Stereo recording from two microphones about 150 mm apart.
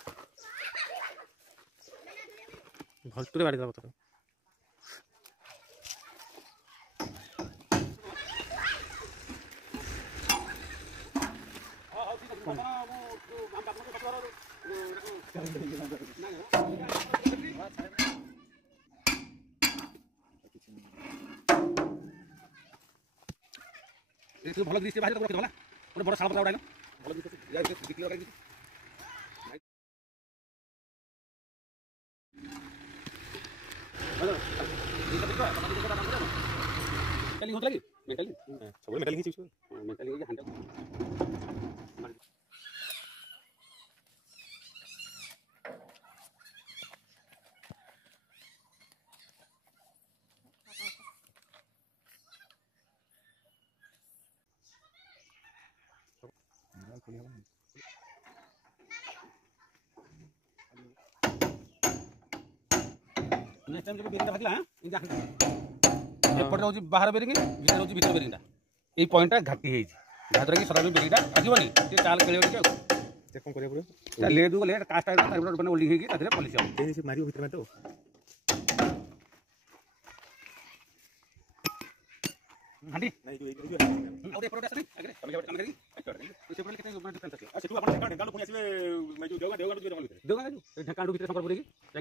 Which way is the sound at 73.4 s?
70° left (ahead or behind).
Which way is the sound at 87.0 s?
20° right (ahead or behind).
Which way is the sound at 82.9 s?
5° right (ahead or behind).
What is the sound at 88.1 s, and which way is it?
Speech, 90° left.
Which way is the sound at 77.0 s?
90° left.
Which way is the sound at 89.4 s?
60° left (ahead or behind).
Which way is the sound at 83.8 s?
90° right.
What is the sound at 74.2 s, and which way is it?
Speech, 20° right (ahead or behind).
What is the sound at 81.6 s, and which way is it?
Music, 5° right (ahead or behind).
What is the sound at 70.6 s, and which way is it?
Speech, 35° right (ahead or behind).